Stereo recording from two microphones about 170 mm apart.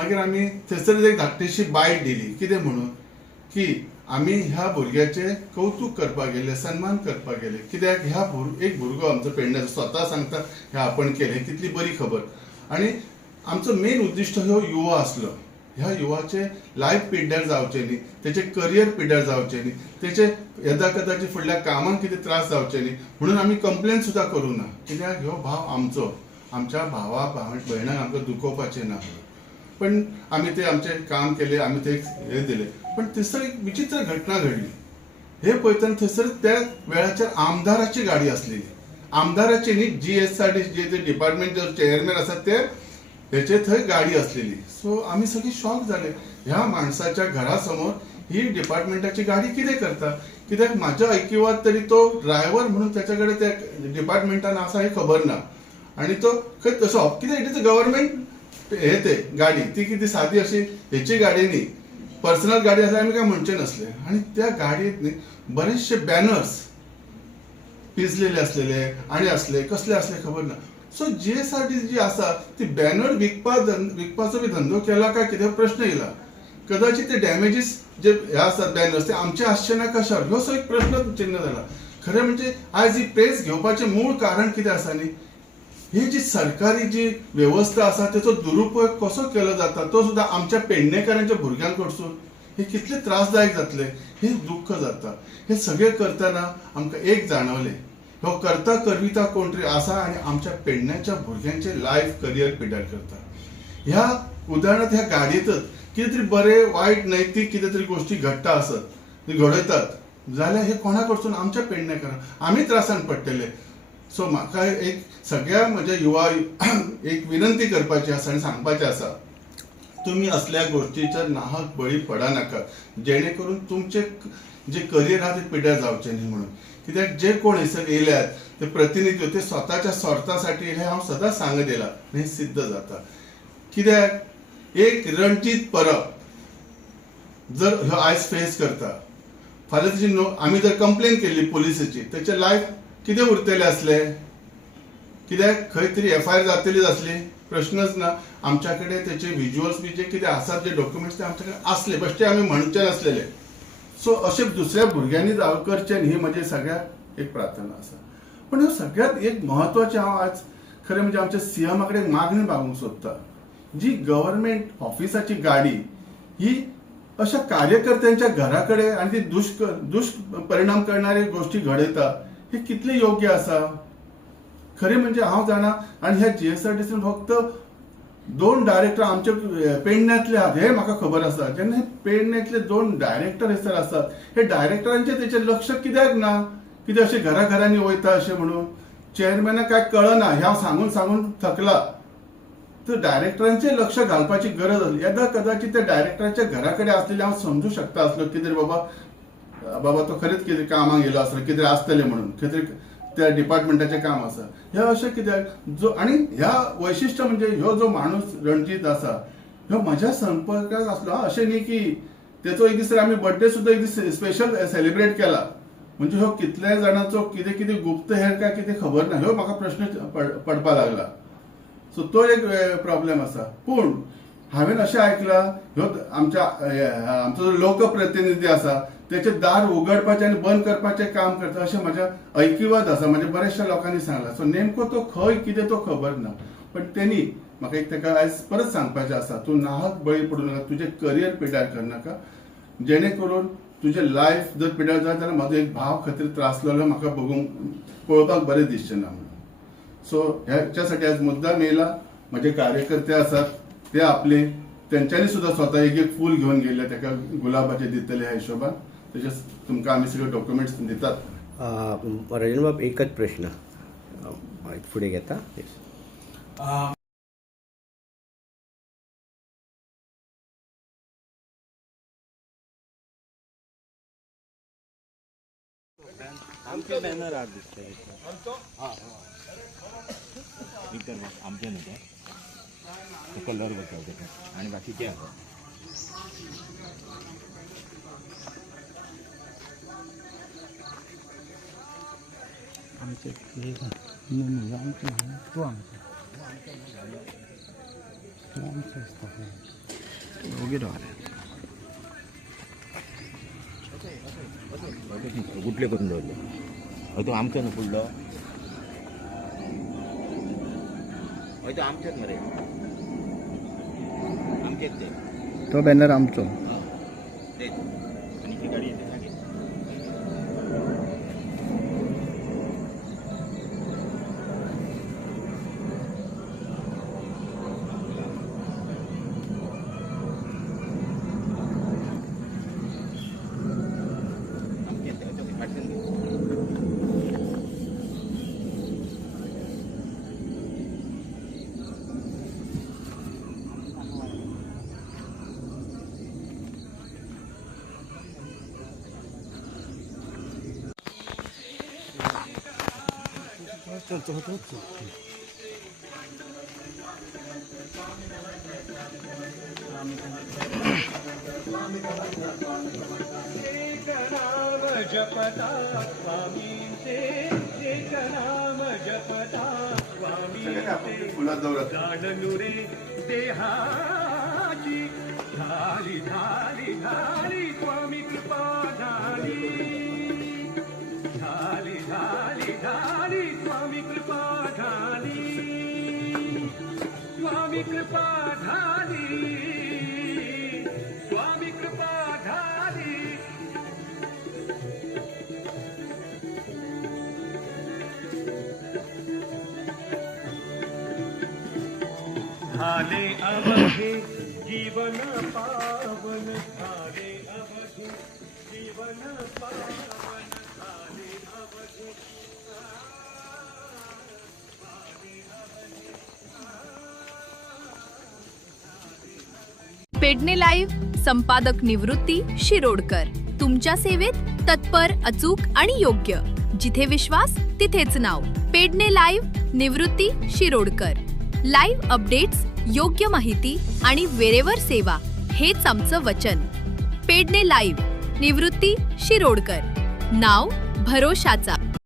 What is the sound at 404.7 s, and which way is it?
Music, 50° right (ahead or behind).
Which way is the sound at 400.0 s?
90° left.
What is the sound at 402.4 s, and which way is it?
Music, 20° left (ahead or behind).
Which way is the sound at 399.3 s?
70° left (ahead or behind).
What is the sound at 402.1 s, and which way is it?
Music, 45° left (ahead or behind).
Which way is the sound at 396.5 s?
90° left.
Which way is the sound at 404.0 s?
75° right (ahead or behind).